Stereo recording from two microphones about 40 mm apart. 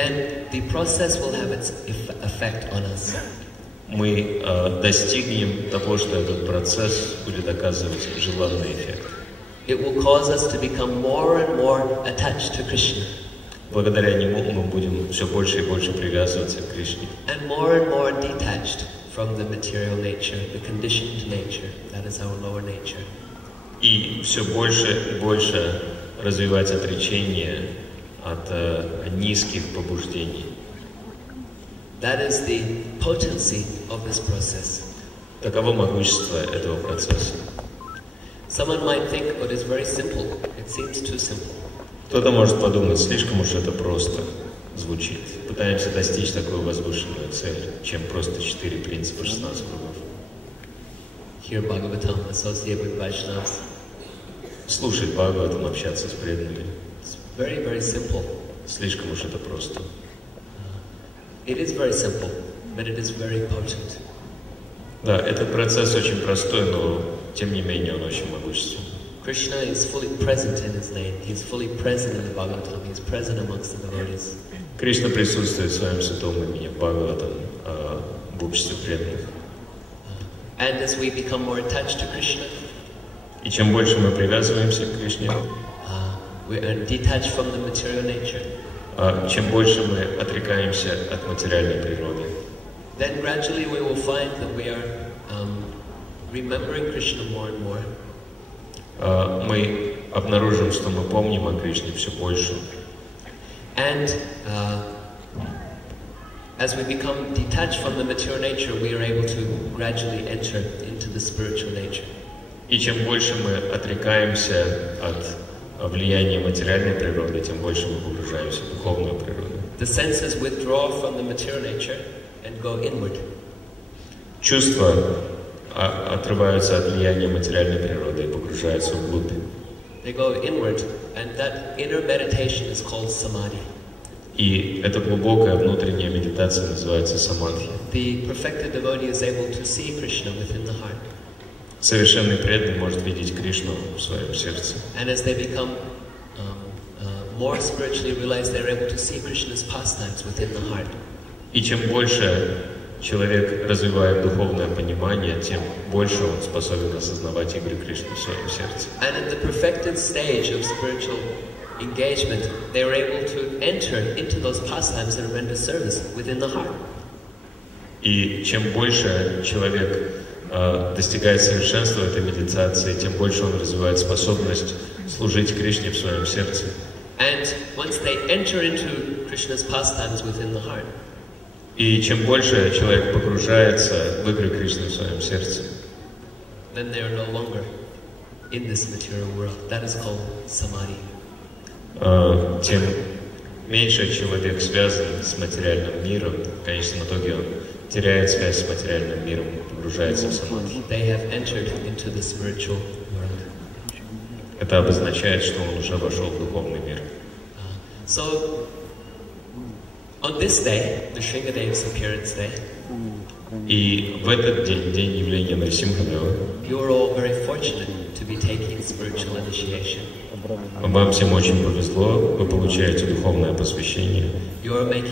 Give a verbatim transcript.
And the process will have its effect on us. Мы uh, достигнем того, что этот процесс будет оказывать желанный эффект. It will cause us to become more and more attached to Krishna. Благодаря нему мы будем все больше и больше привязываться к Кришне. And more and more detached from the material nature, the conditioned nature, that is our lower nature. И все больше и больше развивать отречение от uh, низких побуждений. That is the potency of this process. Таково могущество этого процесса. Someone might think, "Oh, it's very simple. It seems too simple." Кто-то может подумать, слишком уж это просто звучит. Пытаемся достичь такую возвышенную цель, чем просто четыре принципа, шестнадцать кругов. Hear Bhagavatam, associate with Vaishnavas. Слушать Бхагаватам, общаться с преданными. It's very, very simple. Слишком уж это просто. It is very simple, but it is very potent. Да, этот процесс очень простой, но тем не менее он очень могущественный. Krishna is fully present in his name. He is fully present in the Bhagavatam. He is present amongst the devotees. Кришна присутствует в своем святом имени Бхагаватам в обществе преданных. And as we become more attached to Krishna, и чем больше мы привязываемся к Кришне, uh, we are detached from the material nature. Uh, чем больше мы отрекаемся от материальной природы, then gradually we will find that we are um, remembering Krishna more and more. Uh, мы обнаружим, что мы помним о Кришне все больше. And uh, as we become detached from the material nature, we are able to gradually enter into the spiritual nature. И чем больше мы отрекаемся от влияние материальной природы, тем больше мы погружаемся в духовную природу. The senses withdraw from the material nature and go inward. Чувства отрываются от влияния материальной природы и погружаются вглубь. They go inward, and that inner meditation is called samadhi. И эта глубокая внутренняя медитация называется самадхи. The perfected devotee is able to see Krishna within the heart. Совершенный преданный может видеть Кришну в своем сердце. And as they become um, uh, more spiritually realized, they're able to see Krishna's pastimes within the heart. И чем больше человек развивает духовное понимание, тем больше он способен осознавать игры Кришны в своем сердце. And in the perfected stage of spiritual engagement, they are able to enter into those pastimes and render service within the heart. И чем больше человек достигает совершенства этой медитации, тем больше он развивает способность служить Кришне в своем сердце. And once they enter into Krishna's pastimes within the heart, и чем больше человек погружается в игры Кришны в своем сердце, then they are no longer in this material world. That is called samadhi. Uh, тем меньше человек связан с материальным миром. В конечном итоге он теряет связь с материальным миром, погружается в самадхи. They have entered into the spiritual world. Это обозначает, что он уже вошел в духовный мир. Uh, so, on this day, the Shringadev's appearance day, и в этот день, день явления Нарисимхадева, you are all very fortunate to be taking spiritual initiation. Вам всем очень повезло, вы получаете духовное посвящение.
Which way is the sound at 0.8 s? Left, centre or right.
Left.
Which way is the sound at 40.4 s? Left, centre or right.
Left.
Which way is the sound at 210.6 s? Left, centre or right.
Centre.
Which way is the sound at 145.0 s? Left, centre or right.
Centre.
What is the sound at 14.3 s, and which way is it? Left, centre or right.
A man's voice, left.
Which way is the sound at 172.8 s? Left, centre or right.
Left.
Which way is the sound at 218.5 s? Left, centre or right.
Left.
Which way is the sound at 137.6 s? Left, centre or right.
Left.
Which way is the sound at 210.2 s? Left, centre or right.
Left.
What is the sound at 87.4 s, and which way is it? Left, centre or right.
A man's voice, left.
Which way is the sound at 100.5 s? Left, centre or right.
Left.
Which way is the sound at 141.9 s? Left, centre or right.
Left.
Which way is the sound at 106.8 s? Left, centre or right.
Left.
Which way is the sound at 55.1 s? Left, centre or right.
Centre.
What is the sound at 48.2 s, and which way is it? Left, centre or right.
A man's voice, left.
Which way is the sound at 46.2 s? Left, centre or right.
Left.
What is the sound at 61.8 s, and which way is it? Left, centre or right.
A man's voice, centre.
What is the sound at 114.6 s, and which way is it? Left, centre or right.
A man's voice, left.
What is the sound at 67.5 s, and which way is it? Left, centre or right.
A man's voice, centre.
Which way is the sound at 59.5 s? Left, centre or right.
Left.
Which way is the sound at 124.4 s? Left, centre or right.
Left.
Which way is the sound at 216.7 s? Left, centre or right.
Left.